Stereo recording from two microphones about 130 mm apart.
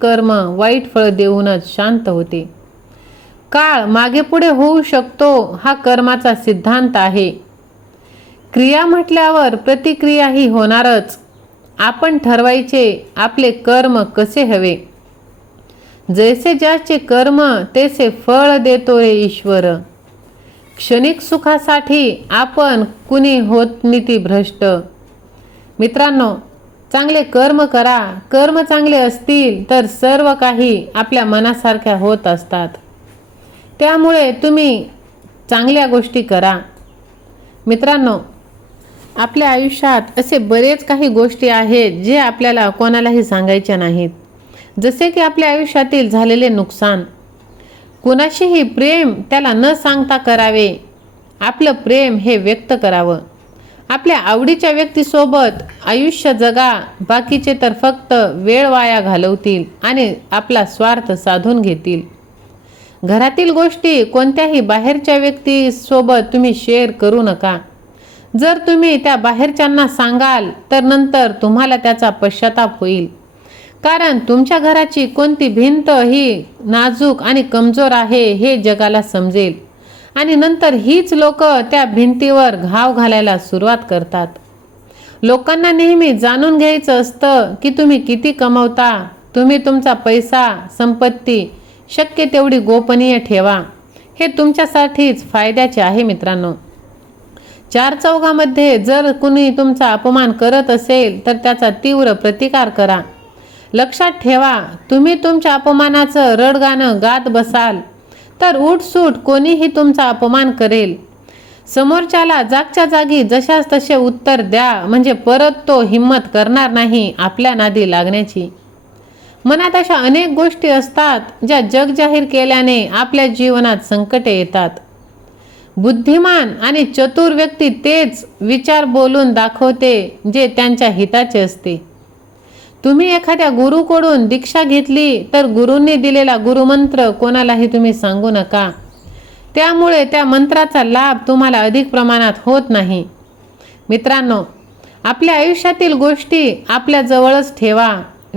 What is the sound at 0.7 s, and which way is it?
A woman's voice, 65° right (ahead or behind).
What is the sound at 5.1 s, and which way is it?
Speech, 20° right (ahead or behind).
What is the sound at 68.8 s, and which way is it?
A woman's voice, 45° right (ahead or behind).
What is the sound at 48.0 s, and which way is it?
Speech, 40° right (ahead or behind).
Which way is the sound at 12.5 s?
60° right (ahead or behind).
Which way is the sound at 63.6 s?
40° right (ahead or behind).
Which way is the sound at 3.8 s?
65° right (ahead or behind).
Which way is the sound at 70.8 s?
40° right (ahead or behind).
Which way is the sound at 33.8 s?
30° right (ahead or behind).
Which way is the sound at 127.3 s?
45° right (ahead or behind).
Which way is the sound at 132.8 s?
45° right (ahead or behind).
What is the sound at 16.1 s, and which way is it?
A woman's voice, 60° right (ahead or behind).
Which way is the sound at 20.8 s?
65° right (ahead or behind).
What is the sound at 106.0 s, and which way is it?
A woman's voice, 45° right (ahead or behind).